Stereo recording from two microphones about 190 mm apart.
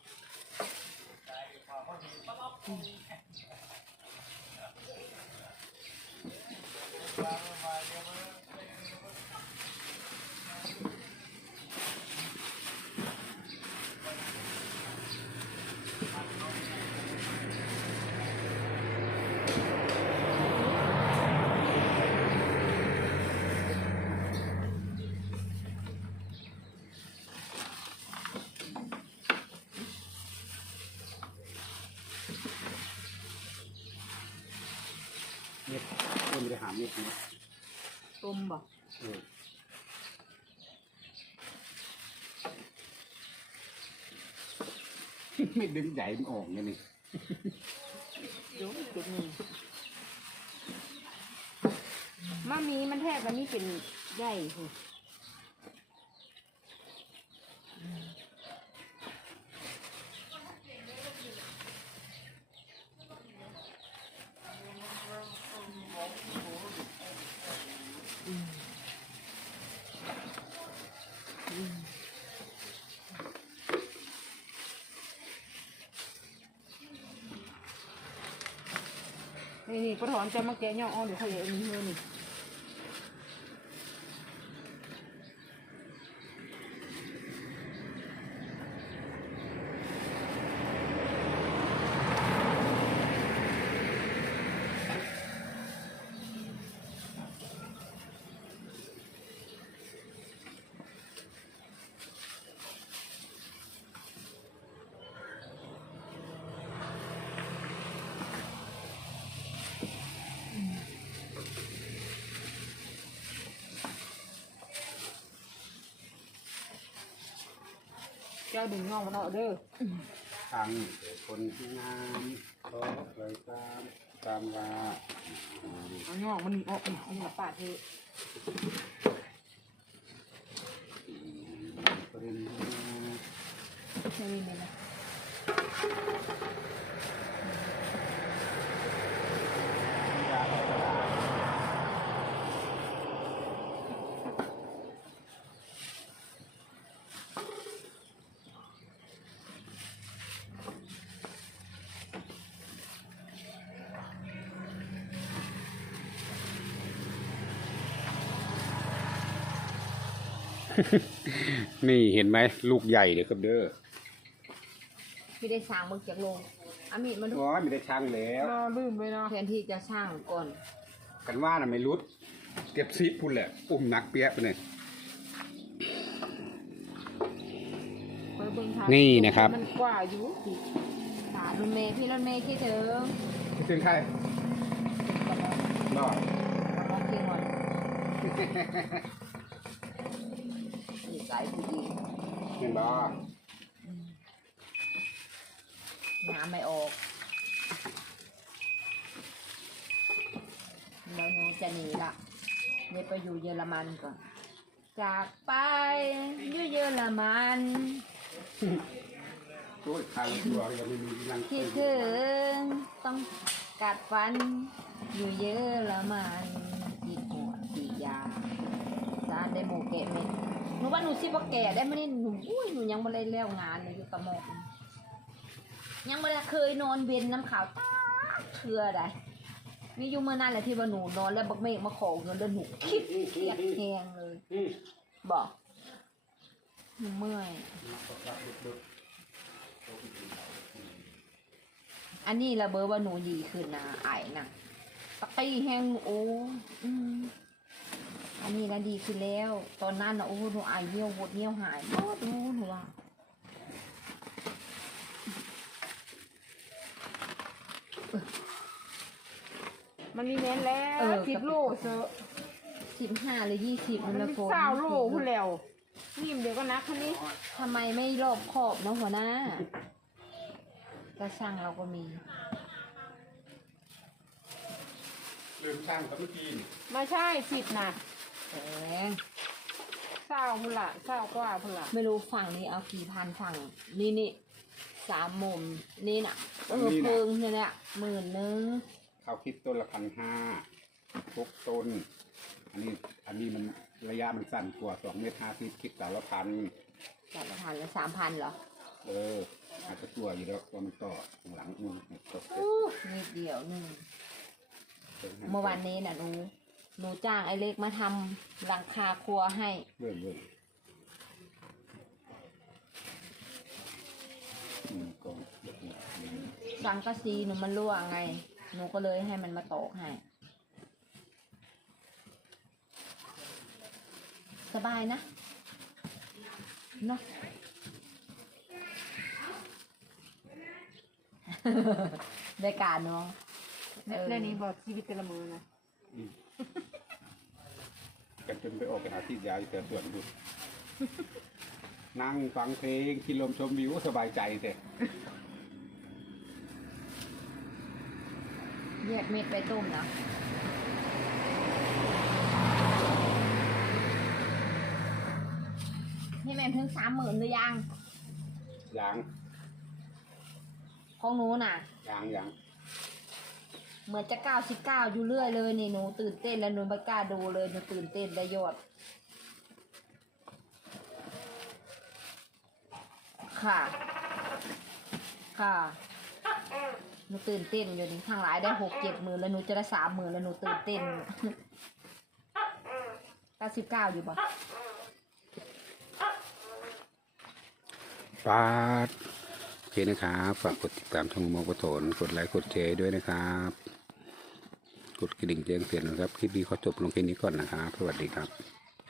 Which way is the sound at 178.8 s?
35° left (ahead or behind).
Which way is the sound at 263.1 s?
20° right (ahead or behind).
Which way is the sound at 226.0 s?
25° right (ahead or behind).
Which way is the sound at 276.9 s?
15° right (ahead or behind).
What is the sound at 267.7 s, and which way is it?
Speech, 25° right (ahead or behind).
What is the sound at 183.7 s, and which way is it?
Speech, 60° left (ahead or behind).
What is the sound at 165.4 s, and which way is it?
Speech, 20° right (ahead or behind).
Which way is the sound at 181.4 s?
25° right (ahead or behind).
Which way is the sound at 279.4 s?
40° left (ahead or behind).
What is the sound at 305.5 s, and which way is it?
A woman's voice, 25° right (ahead or behind).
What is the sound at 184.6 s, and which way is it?
Vehicle, centre (ahead or behind).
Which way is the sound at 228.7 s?
20° right (ahead or behind).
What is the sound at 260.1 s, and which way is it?
Speech, 10° right (ahead or behind).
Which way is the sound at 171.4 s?
5° left (ahead or behind).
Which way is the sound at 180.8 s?
5° right (ahead or behind).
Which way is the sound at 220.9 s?
20° right (ahead or behind).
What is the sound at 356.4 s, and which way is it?
A woman's voice, 20° right (ahead or behind).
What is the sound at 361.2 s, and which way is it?
A woman's voice, 25° right (ahead or behind).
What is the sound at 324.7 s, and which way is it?
A woman's voice, 20° right (ahead or behind).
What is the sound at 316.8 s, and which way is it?
A woman's voice, 25° right (ahead or behind).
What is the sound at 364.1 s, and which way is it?
A woman's voice, 20° right (ahead or behind).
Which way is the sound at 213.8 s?
20° right (ahead or behind).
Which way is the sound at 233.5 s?
25° right (ahead or behind).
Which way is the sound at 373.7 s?
20° right (ahead or behind).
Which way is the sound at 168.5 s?
10° right (ahead or behind).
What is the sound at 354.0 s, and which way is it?
Vehicle, 60° left (ahead or behind).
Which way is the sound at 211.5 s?
25° right (ahead or behind).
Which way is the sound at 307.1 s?
25° right (ahead or behind).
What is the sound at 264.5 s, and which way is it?
Speech, 10° right (ahead or behind).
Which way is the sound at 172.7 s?
55° left (ahead or behind).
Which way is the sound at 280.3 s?
10° right (ahead or behind).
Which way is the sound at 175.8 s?
25° left (ahead or behind).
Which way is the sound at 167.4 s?
15° left (ahead or behind).